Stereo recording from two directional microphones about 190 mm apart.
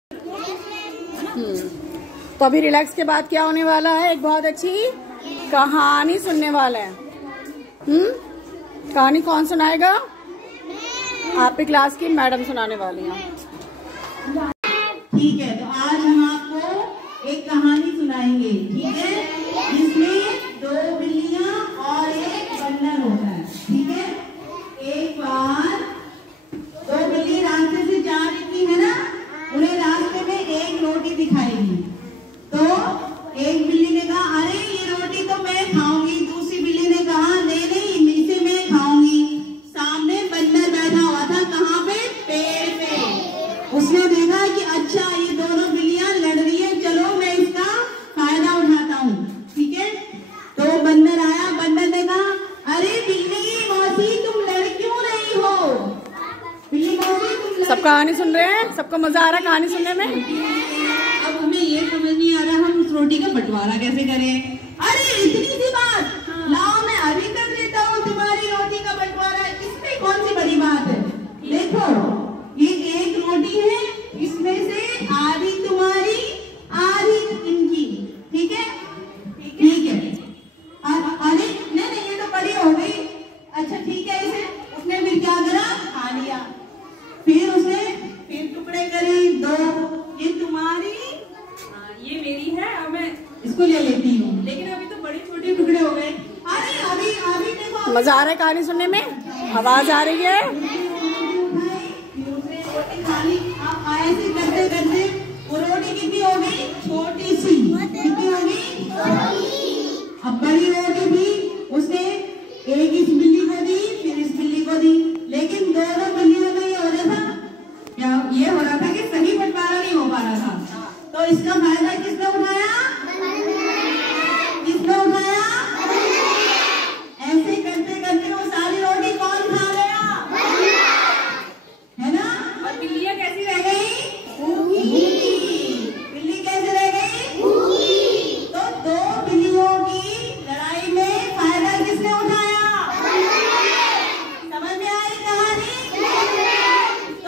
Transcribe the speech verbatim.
तो अभी रिलैक्स के बाद क्या होने वाला है, एक बहुत अच्छी कहानी सुनने वाला है। हम्म कहानी कौन सुनाएगा? आपकी क्लास की मैडम सुनाने वाली हैं। ठीक है, तो आज हम आपको एक कहानी सुनाएंगे, ठीक है, जिसमें दो बिल्लियां और एक बंदर होता है। ठीक है, एक बार दो बिल्ली रास्ते से जा रही थी, है ना, उन्हें रास्ते में एक रोटी दिखाई दी। तो एक बिल्ली ने कहा, अरे ये रोटी तो मैं खाऊंगी। दूसरी बिल्ली ने कहा, नहीं नहीं इसे मैं खाऊंगी। सामने बंदर बैठा हुआ था, कहाँ पे? पेड़ पे। उसने देखा कि अच्छा ये दोनों बिल्लियां लड़ रही है, चलो मैं इसका फायदा उठाता हूँ। ठीक है, तो बंदर आया, बंदर ने कहा, अरे बिल्ली मौसी तुम लड़ क्यों रही हो? बिल्ली मौसी तुम सब कहानी सुन रहे हैं? सबको मजा आ रहा है कहानी सुनने में? अब हमें ये समझ नहीं आ रहा हम उस रोटी का बंटवारा कैसे करें। अरे इतनी सी बात, लाओ मैं अभी कर लेता हूँ तुम्हारी रोटी का बंटवारा, इसमें कौन सी बड़ी बात है। देखो ये एक रोटी है, इसमें से आधी तुम्हारी आधी इनकी। ठीक है, ठीक है। अरे नहीं नहीं ये तो बड़ी हो गई। अच्छा ठीक है, इसे उसने फिर क्या करा, खा लिया। फिर उसने फिर टुकड़े करे दो, ये तुम्हारी, ये मेरी है, अब मैं इसको ले लेती हूँ। लेकिन अभी तो बड़े छोटे टुकड़े हो गए। अरे अभी अभी देखो मजा आ रहा है कहानी सुनने में, आवाज आ रही है। खाली ऐसे करते करते वो रोटी कितनी हो गई, छोटी सी। कितनी हो गई? अब बड़ी रोटी भी उसने एक इस बिल्ली को दी, फिर इस बिल्ली को दी। लेकिन दोनों बिल्लियों में ये हो रहा था, क्या ये हो रहा था कि सही बंटवारा नहीं हो पा रहा था। तो इसका फायदा किसने उठाया? किसने उठाया? ऐसे करते करते वो सारी रोटी कौन खा गया, है ना? और बिल्लियां कैसी रह गई? बिल्ली कैसे रह गई? तो दो बिल्लियों की लड़ाई में फायदा किसने उठाया? समझ में आई कहानी? तो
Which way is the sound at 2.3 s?
15° left (ahead or behind).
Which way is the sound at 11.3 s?
10° left (ahead or behind).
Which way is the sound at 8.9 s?
15° left (ahead or behind).